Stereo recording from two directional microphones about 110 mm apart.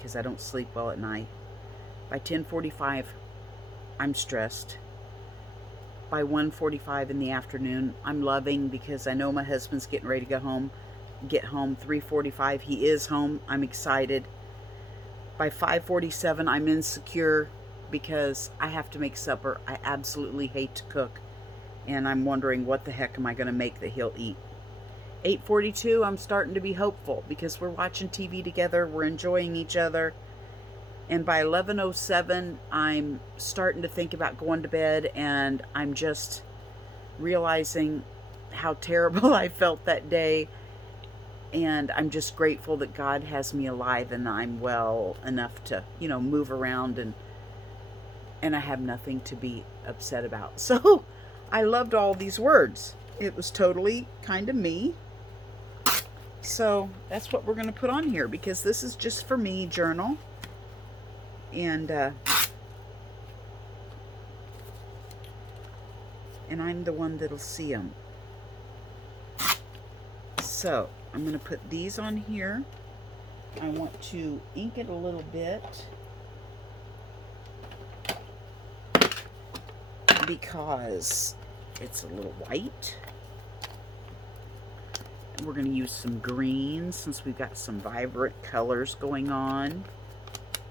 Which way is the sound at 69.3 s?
20° right (ahead or behind).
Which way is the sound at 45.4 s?
25° right (ahead or behind).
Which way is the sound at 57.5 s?
Centre (ahead or behind).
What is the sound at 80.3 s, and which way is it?
Speech, 35° right (ahead or behind).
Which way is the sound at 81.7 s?
15° right (ahead or behind).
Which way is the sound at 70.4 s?
20° right (ahead or behind).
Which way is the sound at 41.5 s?
25° right (ahead or behind).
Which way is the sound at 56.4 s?
25° right (ahead or behind).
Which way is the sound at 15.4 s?
25° right (ahead or behind).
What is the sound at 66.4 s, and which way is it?
Speech, 30° right (ahead or behind).